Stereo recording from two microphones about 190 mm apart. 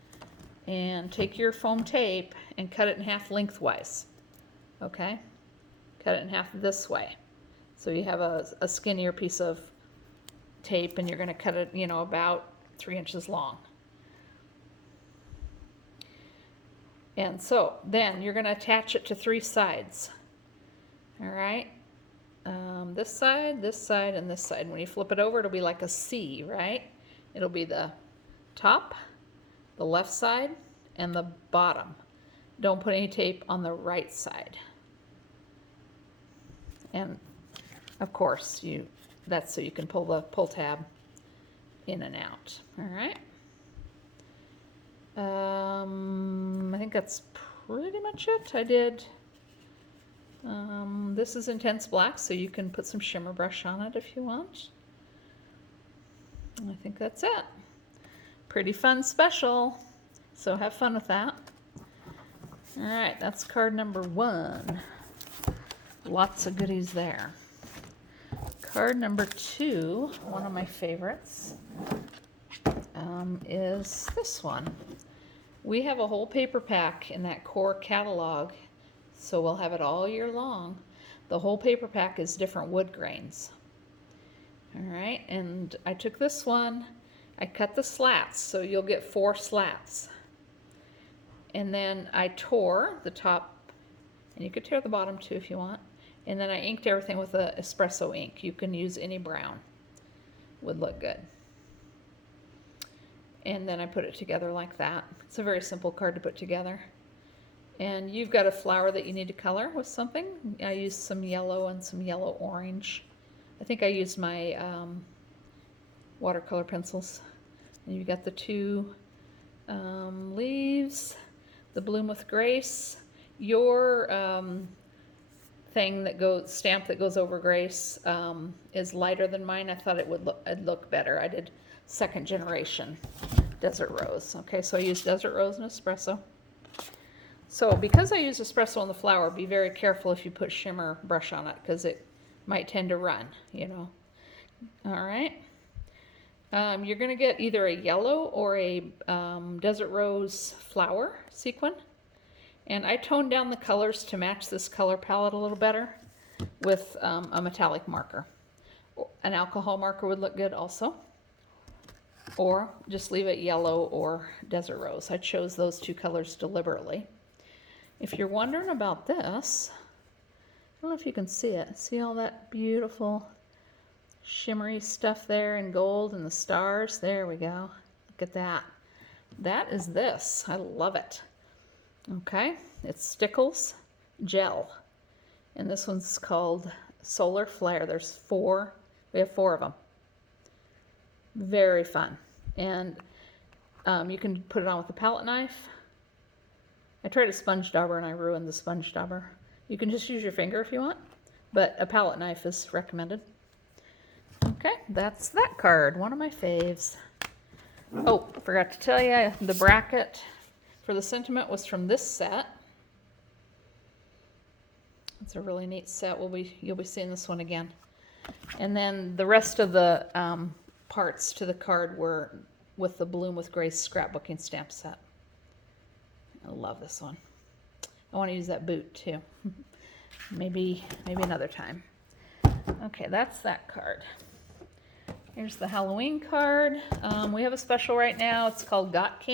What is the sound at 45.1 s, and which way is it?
Speech, 30° left (ahead or behind).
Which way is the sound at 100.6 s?
30° left (ahead or behind).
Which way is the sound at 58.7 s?
30° left (ahead or behind).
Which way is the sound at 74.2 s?
20° left (ahead or behind).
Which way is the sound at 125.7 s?
35° left (ahead or behind).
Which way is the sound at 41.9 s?
30° left (ahead or behind).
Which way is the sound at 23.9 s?
30° left (ahead or behind).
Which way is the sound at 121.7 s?
30° left (ahead or behind).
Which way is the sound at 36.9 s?
30° left (ahead or behind).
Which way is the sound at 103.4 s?
30° left (ahead or behind).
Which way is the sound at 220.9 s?
30° left (ahead or behind).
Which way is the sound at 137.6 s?
20° left (ahead or behind).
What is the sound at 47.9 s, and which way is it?
Speech, 30° left (ahead or behind).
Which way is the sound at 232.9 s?
50° left (ahead or behind).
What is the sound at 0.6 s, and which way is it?
A woman's voice, 35° left (ahead or behind).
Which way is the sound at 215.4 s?
30° left (ahead or behind).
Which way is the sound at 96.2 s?
35° left (ahead or behind).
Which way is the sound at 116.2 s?
30° left (ahead or behind).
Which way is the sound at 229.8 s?
30° left (ahead or behind).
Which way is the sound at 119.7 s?
30° left (ahead or behind).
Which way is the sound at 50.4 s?
30° left (ahead or behind).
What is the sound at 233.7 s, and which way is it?
Speech, 30° left (ahead or behind).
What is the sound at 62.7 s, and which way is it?
Speech, 30° left (ahead or behind).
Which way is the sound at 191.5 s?
25° left (ahead or behind).